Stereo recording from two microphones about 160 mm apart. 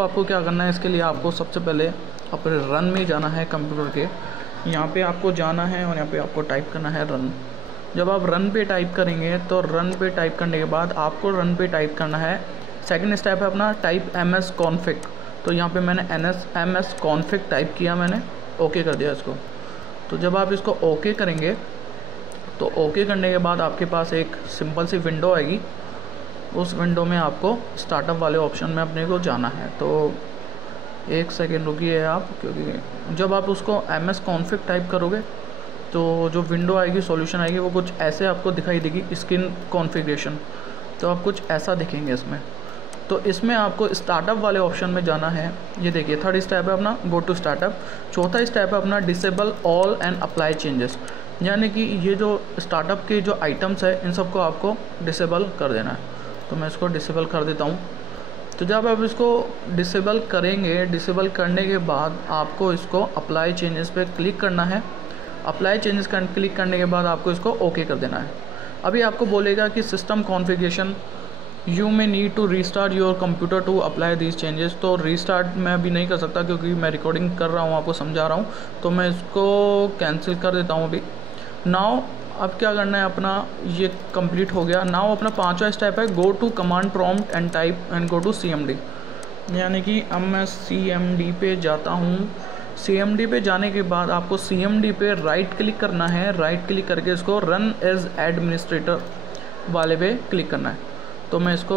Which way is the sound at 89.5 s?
25° right (ahead or behind).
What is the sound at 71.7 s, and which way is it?
Speech, 10° right (ahead or behind).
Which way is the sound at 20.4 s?
10° right (ahead or behind).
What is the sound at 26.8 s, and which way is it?
Speech, 10° right (ahead or behind).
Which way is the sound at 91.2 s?
10° right (ahead or behind).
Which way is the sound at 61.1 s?
20° right (ahead or behind).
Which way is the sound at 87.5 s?
10° right (ahead or behind).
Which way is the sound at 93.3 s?
10° right (ahead or behind).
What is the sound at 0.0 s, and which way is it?
Speech, 15° right (ahead or behind).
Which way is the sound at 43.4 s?
10° right (ahead or behind).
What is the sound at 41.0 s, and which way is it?
Speech, 10° right (ahead or behind).